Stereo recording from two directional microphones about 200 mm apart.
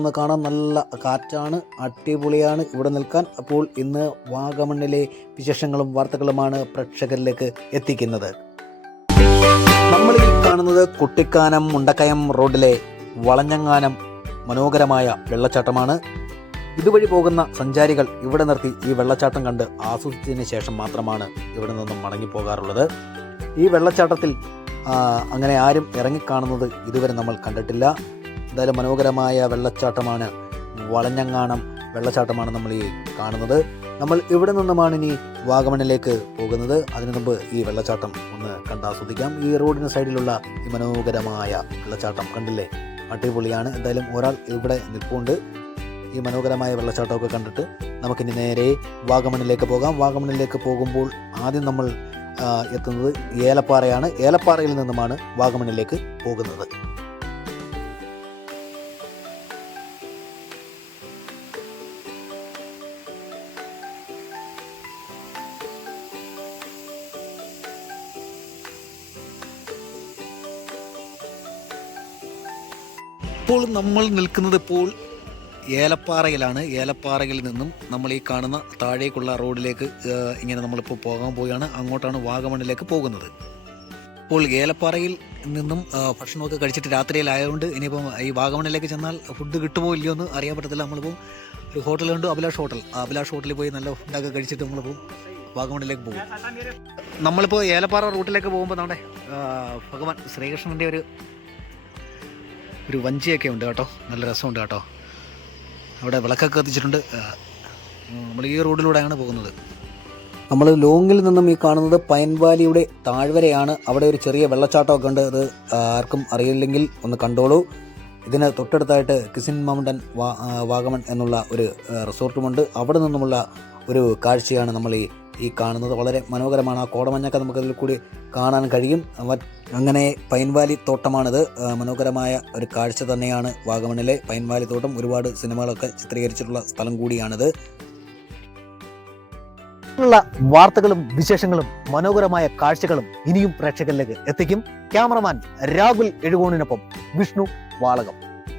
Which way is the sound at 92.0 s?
10° right (ahead or behind).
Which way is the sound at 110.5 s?
10° left (ahead or behind).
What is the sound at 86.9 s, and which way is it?
Speech, 5° right (ahead or behind).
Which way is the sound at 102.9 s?
5° right (ahead or behind).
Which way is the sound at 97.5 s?
5° right (ahead or behind).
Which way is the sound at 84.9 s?
5° right (ahead or behind).